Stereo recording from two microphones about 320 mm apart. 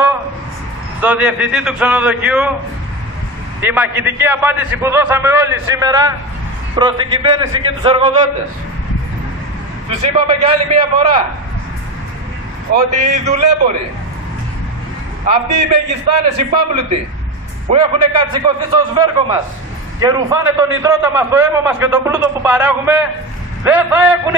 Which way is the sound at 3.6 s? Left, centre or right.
Centre.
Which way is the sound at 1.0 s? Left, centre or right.
Centre.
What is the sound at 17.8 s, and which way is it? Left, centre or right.
A man's voice, centre.